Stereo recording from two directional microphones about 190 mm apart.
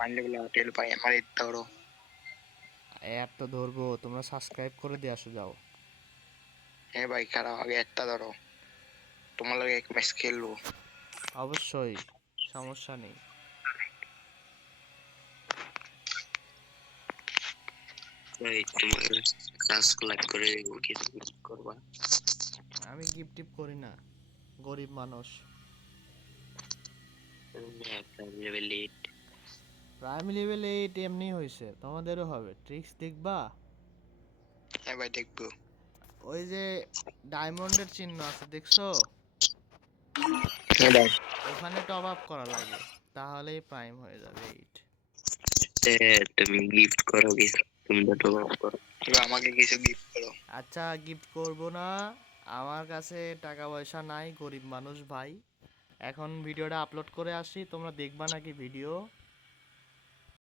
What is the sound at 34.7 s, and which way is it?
Speech, 5° left (ahead or behind).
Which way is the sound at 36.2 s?
15° right (ahead or behind).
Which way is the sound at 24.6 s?
25° right (ahead or behind).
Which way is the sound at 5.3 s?
30° right (ahead or behind).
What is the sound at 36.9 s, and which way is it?
Speech, 5° left (ahead or behind).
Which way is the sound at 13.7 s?
Centre (ahead or behind).